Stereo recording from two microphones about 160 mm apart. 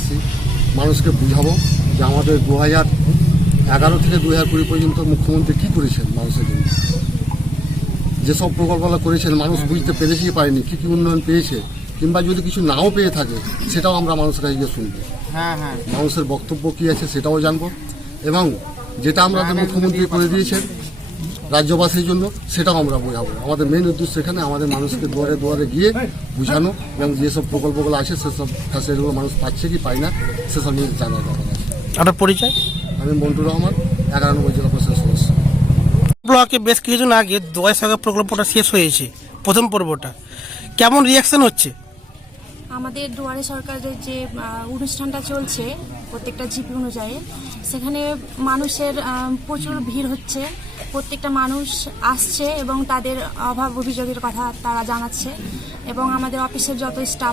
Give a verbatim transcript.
মানুষকে বুঝাবো যে আমাদের দু হাজার এগারো থেকে দু হাজার কুড়ি পর্যন্ত মুখ্যমন্ত্রী কী করেছেন মানুষের জন্য, যেসব প্রকল্পগুলো করেছেন মানুষ বুঝতে পেরেছি পারেনি, কী কী উন্নয়ন পেয়েছে, কিংবা যদি কিছু নাও পেয়ে থাকে সেটাও আমরা মানুষের কাছে গিয়ে শুনবো, মানুষের বক্তব্য কী আছে সেটাও জানবো, এবং যেটা আমাদের মুখ্যমন্ত্রী করে দিয়েছেন রাজ্যবাসীর জন্য সেটাও আমরা বোঝাবো। আমাদের মেন উদ্দেশ্য এখানে আমাদের মানুষকে দুয়ারে দুয়ারে গিয়ে বোঝানো এবং যেসব প্রকল্পগুলো আছে সেসব ফ্যাসিলিটিগুলো মানুষ পাচ্ছে কি পায় না সেসব নিয়ে জানার দরকার আছে। আপনার পরিচয়? আমি মন্টু রহমান, এগারো নম্বর জেলা পরিষদ সদস্য। ব্লকে বেশ কিছুদিন আগে দোয়া সাগর প্রকল্পটা শেষ হয়েছে, প্রথম পর্বটা, কেমন রিয়াকশন হচ্ছে? আমাদের দুয়ারে সরকারের যে অনুষ্ঠানটা চলছে প্রত্যেকটা জিপি অনুযায়ী, সেখানে মানুষের প্রচুর ভিড় হচ্ছে, প্রত্যেকটা মানুষ আসছে এবং তাদের অভাব অভিযোগের কথা তারা জানাচ্ছে, এবং আমাদের অফিসের যত স্টাফ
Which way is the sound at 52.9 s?
25° right (ahead or behind).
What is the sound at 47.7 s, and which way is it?
Speech, 30° right (ahead or behind).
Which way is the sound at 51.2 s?
25° right (ahead or behind).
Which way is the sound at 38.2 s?
5° right (ahead or behind).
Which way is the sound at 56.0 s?
10° right (ahead or behind).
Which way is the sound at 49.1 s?
10° right (ahead or behind).